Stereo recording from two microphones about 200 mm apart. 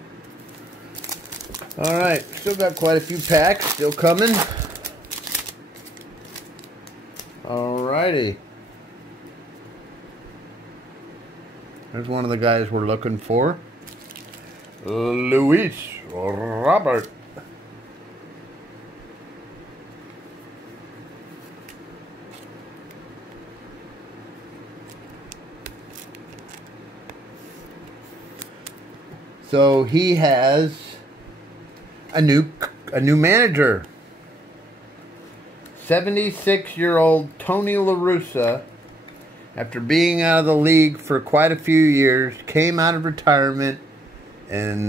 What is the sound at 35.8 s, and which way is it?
Speech, 10° left (ahead or behind).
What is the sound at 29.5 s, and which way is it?
Speech, 20° right (ahead or behind).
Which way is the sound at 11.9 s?
25° right (ahead or behind).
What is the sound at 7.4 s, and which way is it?
Speech, 20° left (ahead or behind).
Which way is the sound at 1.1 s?
20° right (ahead or behind).